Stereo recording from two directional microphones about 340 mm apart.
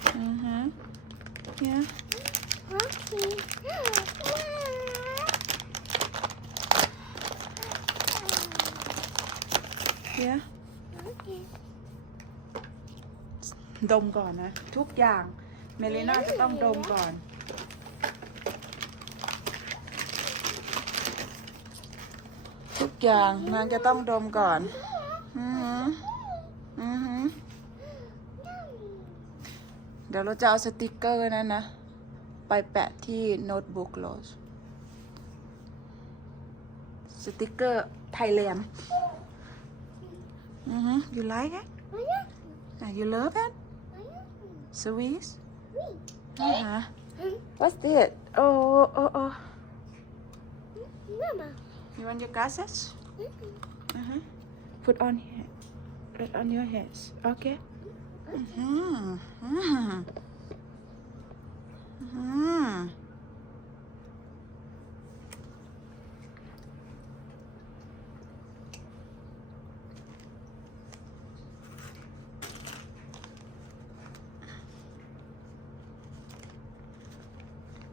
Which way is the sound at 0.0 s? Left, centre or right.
Centre.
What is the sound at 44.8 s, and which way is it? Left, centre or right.
Speech, centre.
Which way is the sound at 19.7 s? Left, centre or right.
Right.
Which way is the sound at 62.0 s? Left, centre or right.
Centre.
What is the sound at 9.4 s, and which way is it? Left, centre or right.
Crumpling, centre.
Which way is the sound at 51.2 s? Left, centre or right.
Centre.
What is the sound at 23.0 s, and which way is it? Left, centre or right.
A woman's voice, centre.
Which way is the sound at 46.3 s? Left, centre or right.
Centre.